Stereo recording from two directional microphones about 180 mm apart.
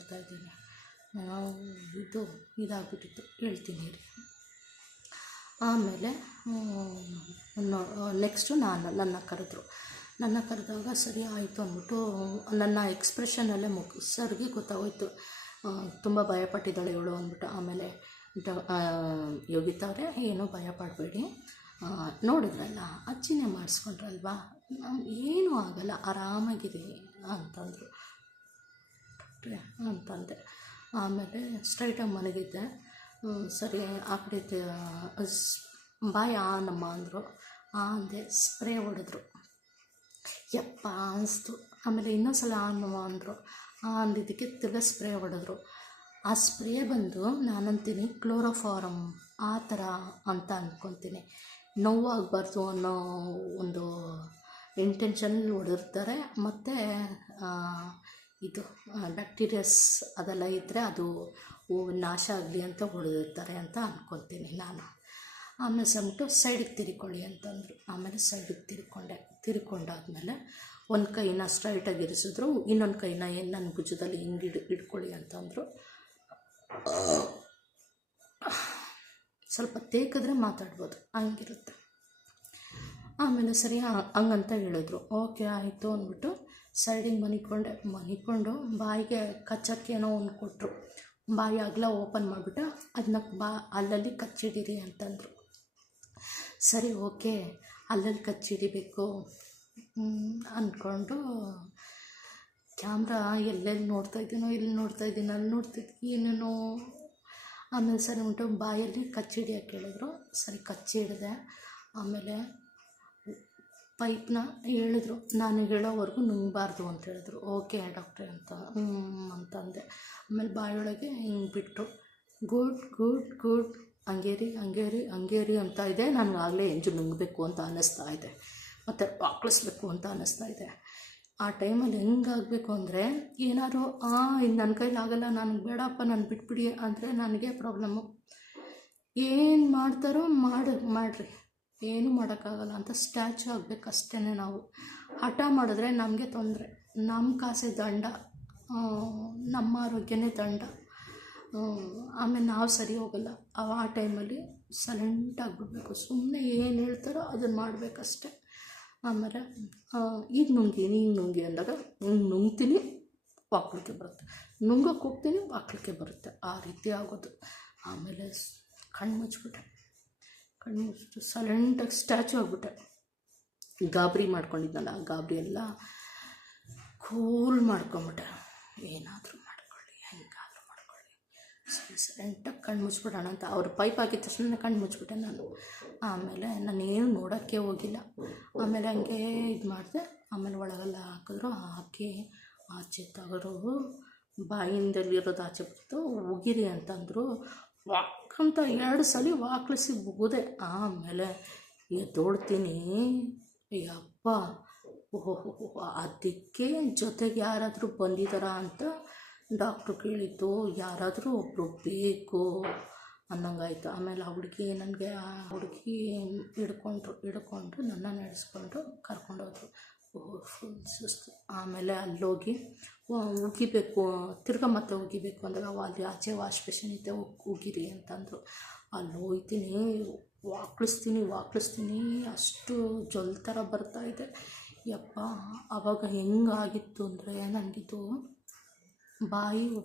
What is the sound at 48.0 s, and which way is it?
A woman's voice, 20° left (ahead or behind).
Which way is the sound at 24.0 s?
20° left (ahead or behind).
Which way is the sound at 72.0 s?
15° left (ahead or behind).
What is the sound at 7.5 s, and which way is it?
A woman's voice, 20° left (ahead or behind).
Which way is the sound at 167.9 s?
15° left (ahead or behind).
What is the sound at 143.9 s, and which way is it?
A woman's voice, 20° left (ahead or behind).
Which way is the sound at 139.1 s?
15° left (ahead or behind).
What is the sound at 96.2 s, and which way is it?
A woman's voice, 15° left (ahead or behind).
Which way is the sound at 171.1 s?
15° left (ahead or behind).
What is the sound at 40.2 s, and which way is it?
Music, 15° left (ahead or behind).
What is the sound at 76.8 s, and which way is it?
A woman's voice, 15° left (ahead or behind).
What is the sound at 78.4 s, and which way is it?
Gasp, 15° left (ahead or behind).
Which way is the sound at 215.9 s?
15° left (ahead or behind).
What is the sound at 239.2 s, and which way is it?
Speech, 15° left (ahead or behind).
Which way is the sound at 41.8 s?
15° left (ahead or behind).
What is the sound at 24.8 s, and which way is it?
A woman's voice, 20° left (ahead or behind).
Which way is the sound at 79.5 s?
15° left (ahead or behind).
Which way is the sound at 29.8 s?
20° left (ahead or behind).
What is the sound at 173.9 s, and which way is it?
Speech, 15° left (ahead or behind).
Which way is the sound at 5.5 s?
20° left (ahead or behind).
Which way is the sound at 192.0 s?
15° left (ahead or behind).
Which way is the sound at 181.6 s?
15° left (ahead or behind).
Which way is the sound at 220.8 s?
15° left (ahead or behind).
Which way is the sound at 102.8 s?
15° left (ahead or behind).